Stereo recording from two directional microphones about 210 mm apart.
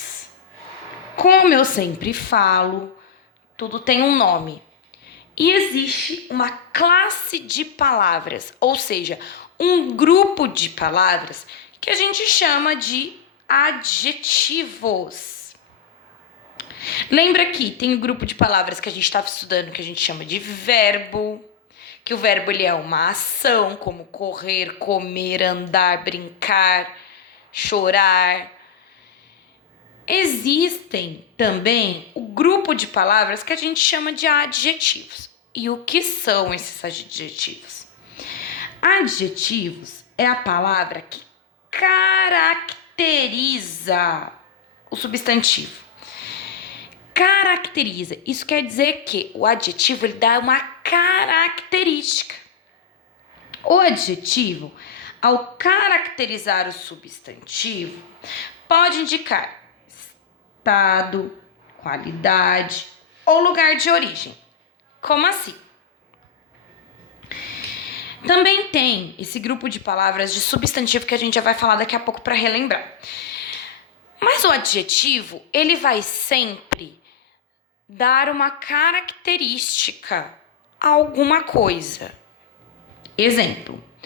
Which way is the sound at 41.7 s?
50° left (ahead or behind).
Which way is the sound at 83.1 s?
45° left (ahead or behind).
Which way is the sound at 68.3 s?
45° left (ahead or behind).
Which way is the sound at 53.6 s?
45° left (ahead or behind).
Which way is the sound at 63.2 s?
40° left (ahead or behind).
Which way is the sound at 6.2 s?
50° left (ahead or behind).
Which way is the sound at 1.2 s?
40° left (ahead or behind).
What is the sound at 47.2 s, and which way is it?
A woman's voice, 45° left (ahead or behind).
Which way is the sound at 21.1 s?
40° left (ahead or behind).